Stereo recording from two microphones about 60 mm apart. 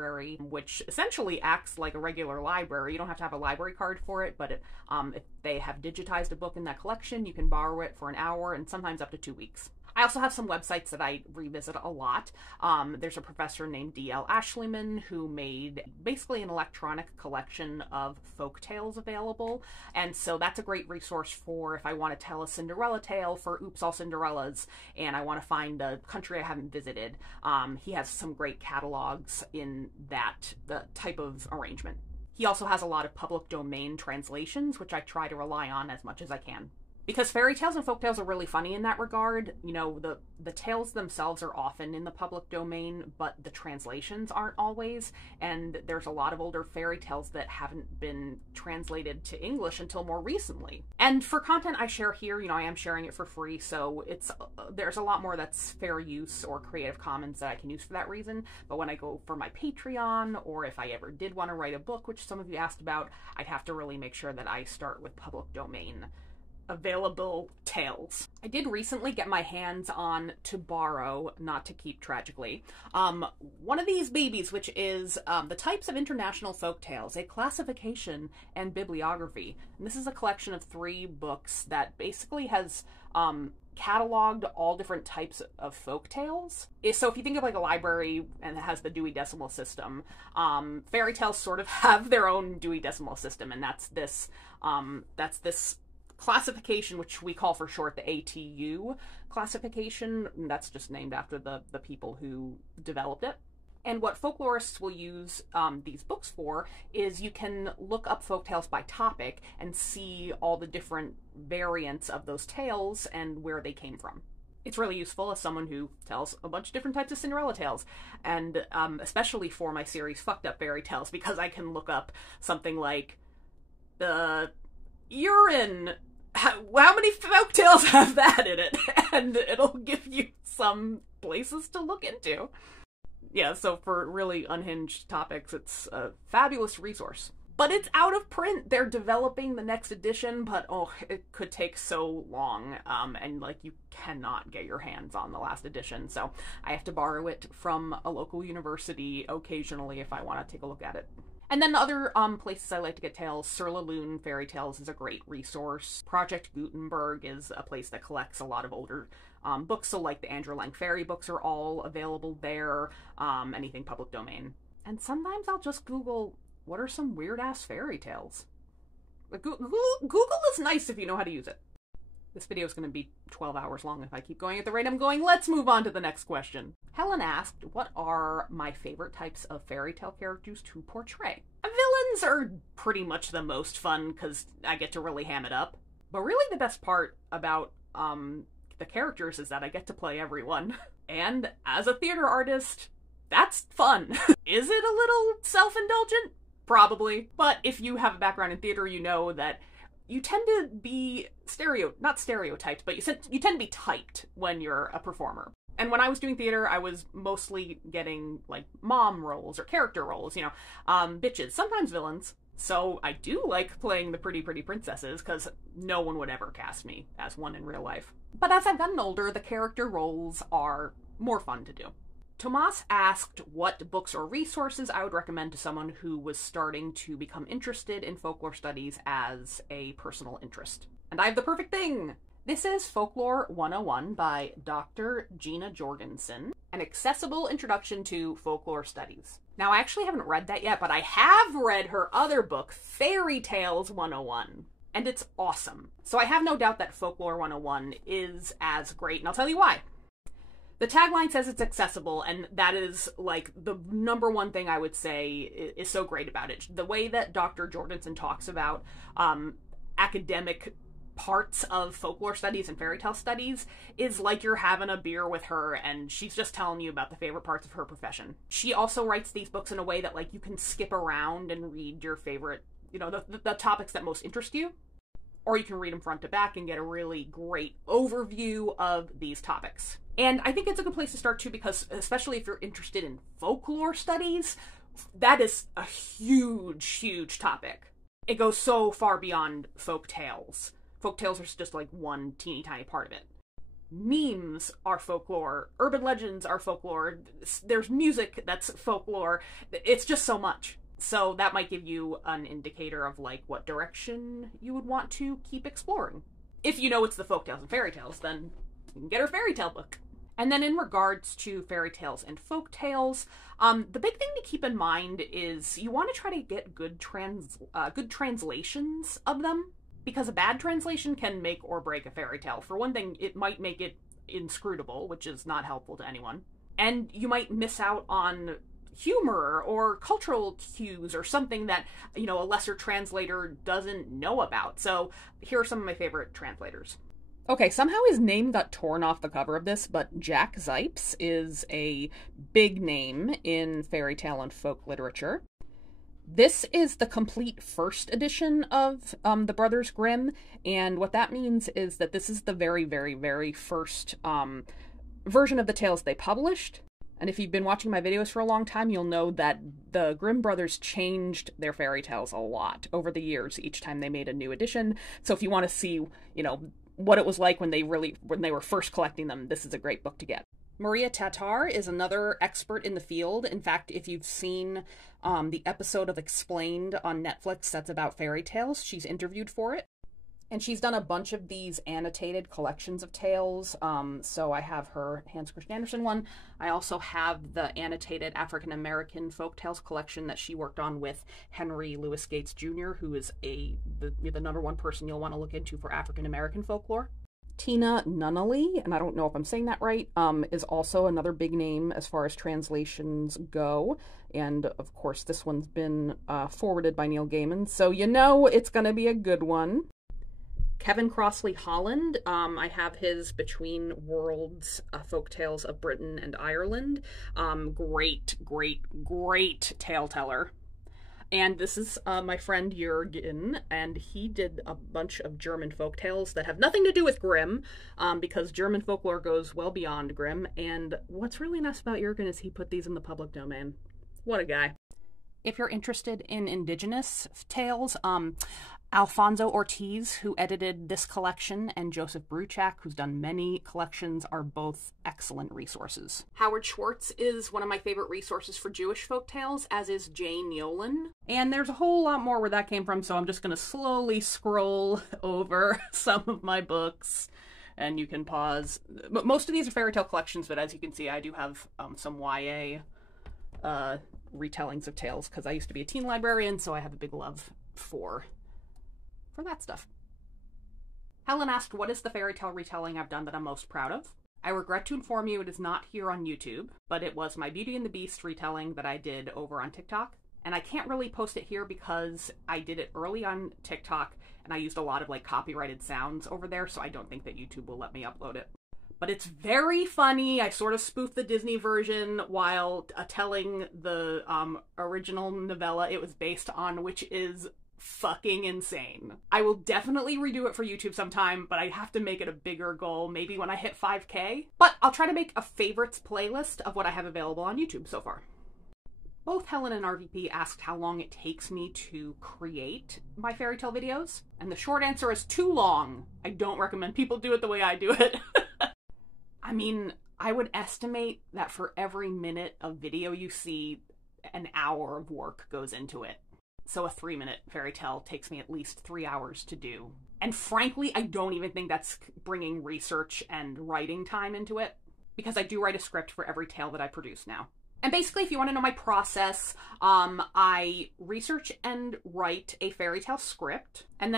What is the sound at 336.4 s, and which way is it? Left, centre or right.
A woman's voice, right.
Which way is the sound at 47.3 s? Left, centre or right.
Right.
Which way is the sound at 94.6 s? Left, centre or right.
Right.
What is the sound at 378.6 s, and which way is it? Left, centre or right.
Speech, right.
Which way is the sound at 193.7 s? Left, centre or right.
Right.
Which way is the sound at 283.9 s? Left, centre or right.
Right.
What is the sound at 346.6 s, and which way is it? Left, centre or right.
Speech, centre.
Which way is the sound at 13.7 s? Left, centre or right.
Right.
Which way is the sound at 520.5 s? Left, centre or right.
Right.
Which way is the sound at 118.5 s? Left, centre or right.
Right.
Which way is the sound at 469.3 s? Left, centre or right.
Right.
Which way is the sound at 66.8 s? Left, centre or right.
Right.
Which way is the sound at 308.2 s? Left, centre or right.
Right.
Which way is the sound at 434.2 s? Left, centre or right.
Centre.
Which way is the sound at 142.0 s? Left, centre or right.
Right.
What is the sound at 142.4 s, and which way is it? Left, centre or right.
Speech, right.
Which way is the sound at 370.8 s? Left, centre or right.
Right.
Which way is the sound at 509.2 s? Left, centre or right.
Right.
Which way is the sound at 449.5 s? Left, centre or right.
Centre.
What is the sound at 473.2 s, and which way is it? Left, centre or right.
Speech, right.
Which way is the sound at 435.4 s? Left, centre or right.
Right.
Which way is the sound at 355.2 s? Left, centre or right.
Right.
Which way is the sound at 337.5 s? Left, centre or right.
Right.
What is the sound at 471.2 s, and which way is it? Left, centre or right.
A woman's voice, right.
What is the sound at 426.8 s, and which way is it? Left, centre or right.
Speech, centre.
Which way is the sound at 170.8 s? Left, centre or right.
Right.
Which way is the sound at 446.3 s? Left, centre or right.
Centre.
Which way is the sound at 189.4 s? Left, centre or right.
Right.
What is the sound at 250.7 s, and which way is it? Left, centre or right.
Speech, right.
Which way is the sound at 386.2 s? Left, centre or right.
Centre.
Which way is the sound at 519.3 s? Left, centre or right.
Right.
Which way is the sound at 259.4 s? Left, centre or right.
Right.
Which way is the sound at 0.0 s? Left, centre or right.
Right.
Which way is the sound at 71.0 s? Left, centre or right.
Right.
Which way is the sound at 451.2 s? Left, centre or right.
Right.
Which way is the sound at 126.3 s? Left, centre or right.
Right.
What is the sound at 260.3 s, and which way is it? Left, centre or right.
Speech, right.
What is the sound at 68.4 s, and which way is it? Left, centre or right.
A woman's voice, right.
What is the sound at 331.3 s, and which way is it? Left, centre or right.
A woman's voice, right.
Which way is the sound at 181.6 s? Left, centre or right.
Right.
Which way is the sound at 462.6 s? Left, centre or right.
Centre.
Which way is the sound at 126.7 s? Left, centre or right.
Right.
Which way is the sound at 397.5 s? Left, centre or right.
Right.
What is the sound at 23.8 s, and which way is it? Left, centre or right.
Speech, right.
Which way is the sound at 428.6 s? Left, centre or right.
Centre.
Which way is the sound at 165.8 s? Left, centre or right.
Right.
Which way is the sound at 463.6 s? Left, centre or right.
Right.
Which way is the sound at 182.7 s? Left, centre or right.
Right.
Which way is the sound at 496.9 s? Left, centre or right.
Right.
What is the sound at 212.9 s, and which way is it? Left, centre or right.
Speech, right.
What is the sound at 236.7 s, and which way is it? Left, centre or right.
Speech, right.